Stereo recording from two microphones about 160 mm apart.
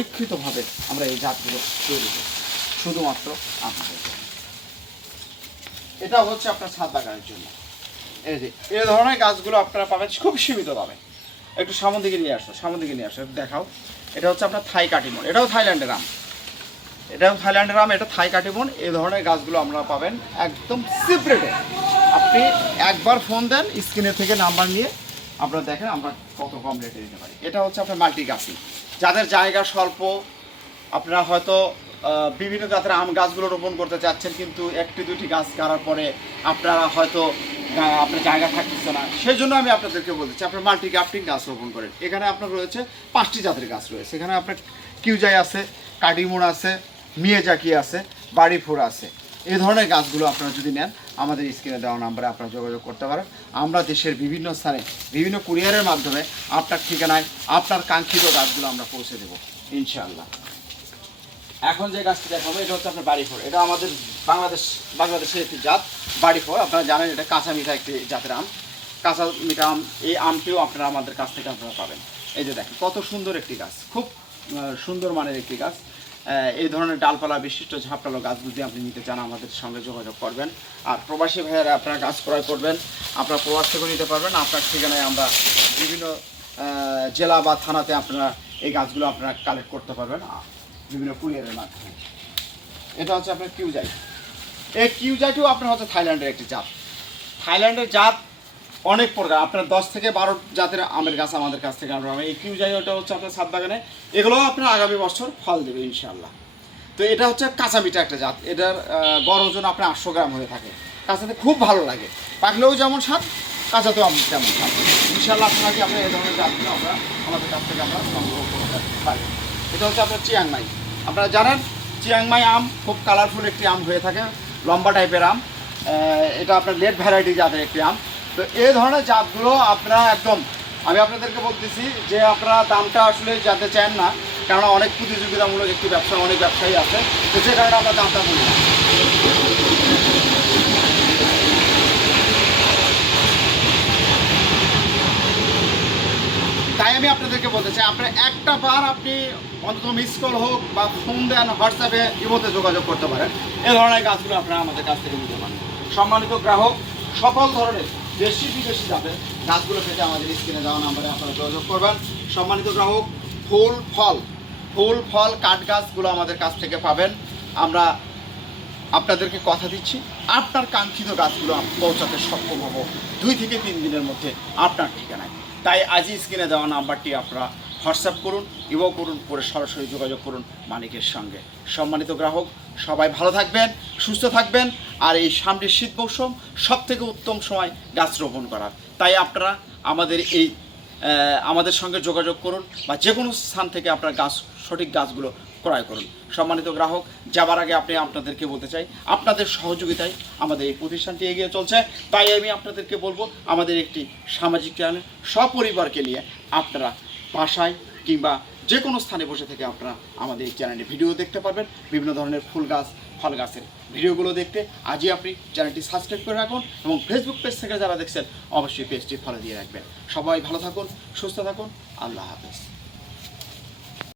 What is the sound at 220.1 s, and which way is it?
A man's voice, 5° right (ahead or behind).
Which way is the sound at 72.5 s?
Centre (ahead or behind).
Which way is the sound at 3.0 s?
15° right (ahead or behind).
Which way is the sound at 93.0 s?
10° right (ahead or behind).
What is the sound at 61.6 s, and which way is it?
Speech, 5° right (ahead or behind).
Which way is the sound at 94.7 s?
5° right (ahead or behind).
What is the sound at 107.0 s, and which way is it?
A man's voice, 5° right (ahead or behind).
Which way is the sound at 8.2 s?
Centre (ahead or behind).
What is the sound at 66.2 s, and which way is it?
Speech, centre (ahead or behind).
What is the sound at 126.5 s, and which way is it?
Speech, centre (ahead or behind).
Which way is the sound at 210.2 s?
25° left (ahead or behind).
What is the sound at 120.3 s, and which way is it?
Speech, centre (ahead or behind).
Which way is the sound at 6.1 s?
5° left (ahead or behind).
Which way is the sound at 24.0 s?
25° right (ahead or behind).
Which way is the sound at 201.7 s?
5° right (ahead or behind).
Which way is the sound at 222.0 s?
Centre (ahead or behind).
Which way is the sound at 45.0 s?
Centre (ahead or behind).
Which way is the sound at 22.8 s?
Centre (ahead or behind).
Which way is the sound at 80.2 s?
10° left (ahead or behind).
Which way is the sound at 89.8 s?
20° right (ahead or behind).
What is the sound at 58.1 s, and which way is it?
Speech, 20° right (ahead or behind).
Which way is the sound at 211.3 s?
15° left (ahead or behind).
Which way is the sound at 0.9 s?
20° right (ahead or behind).